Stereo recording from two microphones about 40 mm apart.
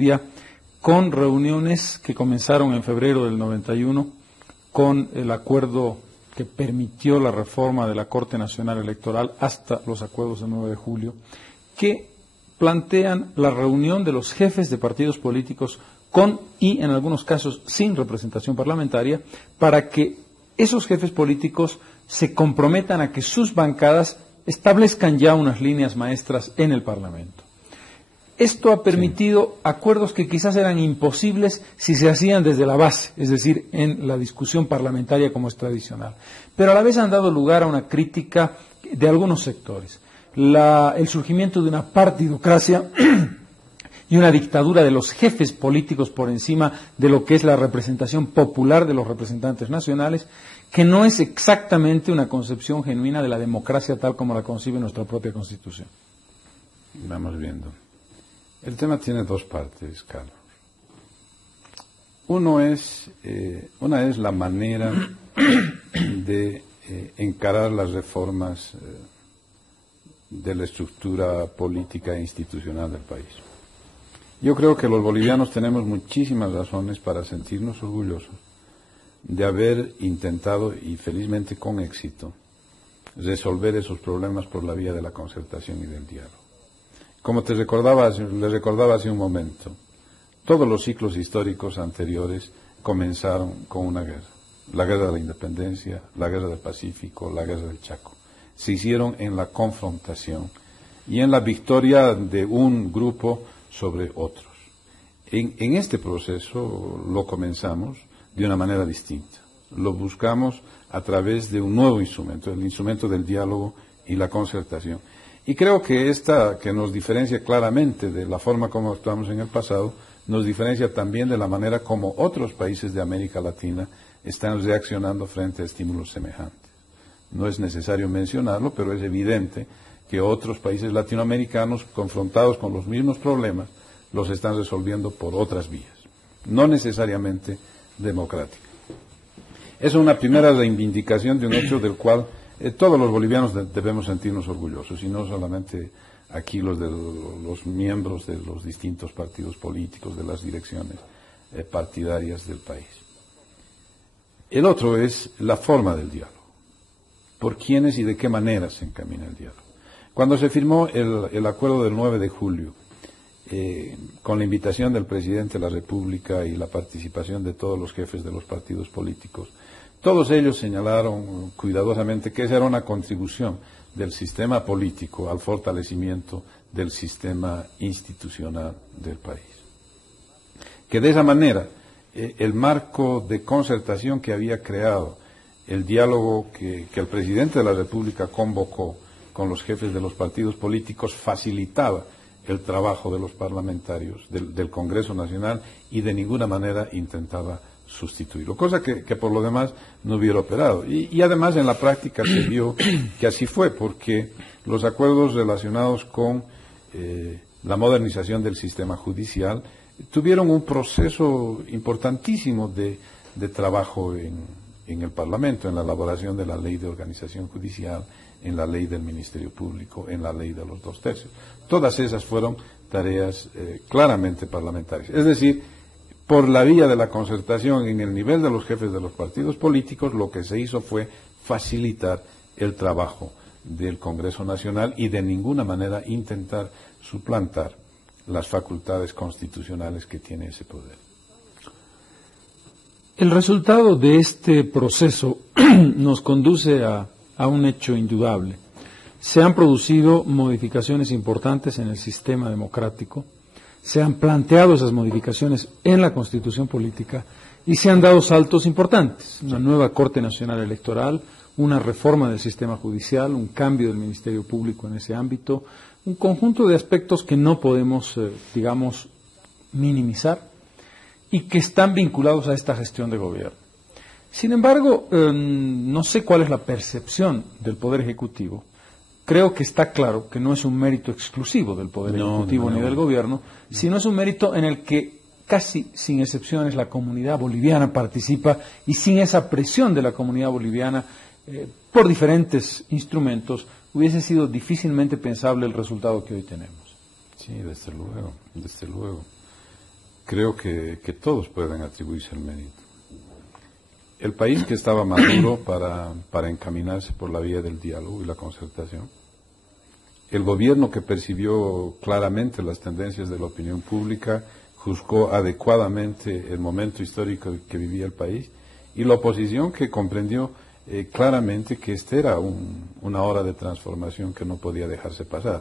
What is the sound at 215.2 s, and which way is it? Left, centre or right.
A man's voice, centre.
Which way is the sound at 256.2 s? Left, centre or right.
Left.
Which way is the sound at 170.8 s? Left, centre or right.
Centre.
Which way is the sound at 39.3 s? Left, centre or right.
Left.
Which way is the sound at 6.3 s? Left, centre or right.
Left.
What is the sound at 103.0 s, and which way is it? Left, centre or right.
Speech, left.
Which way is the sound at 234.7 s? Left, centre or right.
Centre.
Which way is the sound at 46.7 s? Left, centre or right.
Left.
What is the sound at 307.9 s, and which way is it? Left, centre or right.
Speech, centre.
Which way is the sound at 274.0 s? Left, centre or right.
Left.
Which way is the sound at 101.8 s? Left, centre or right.
Centre.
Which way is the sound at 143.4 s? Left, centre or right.
Left.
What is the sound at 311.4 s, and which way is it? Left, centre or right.
Speech, centre.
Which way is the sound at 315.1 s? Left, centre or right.
Centre.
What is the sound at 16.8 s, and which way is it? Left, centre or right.
A man's voice, centre.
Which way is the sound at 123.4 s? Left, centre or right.
Left.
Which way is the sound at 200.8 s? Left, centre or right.
Left.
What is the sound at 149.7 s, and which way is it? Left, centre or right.
A man's voice, left.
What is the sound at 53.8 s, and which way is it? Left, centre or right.
A man's voice, left.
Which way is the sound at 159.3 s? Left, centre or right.
Left.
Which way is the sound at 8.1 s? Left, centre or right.
Left.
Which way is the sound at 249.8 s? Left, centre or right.
Left.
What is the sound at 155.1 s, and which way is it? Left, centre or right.
A man's voice, left.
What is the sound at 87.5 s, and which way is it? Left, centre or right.
Speech, left.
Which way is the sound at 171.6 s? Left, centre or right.
Left.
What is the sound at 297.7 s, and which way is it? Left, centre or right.
Speech, left.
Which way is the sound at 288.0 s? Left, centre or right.
Left.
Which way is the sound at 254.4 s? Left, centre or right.
Left.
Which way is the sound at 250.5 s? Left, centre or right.
Left.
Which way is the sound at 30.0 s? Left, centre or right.
Left.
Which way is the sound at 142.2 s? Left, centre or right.
Left.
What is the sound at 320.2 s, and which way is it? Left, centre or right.
Speech, centre.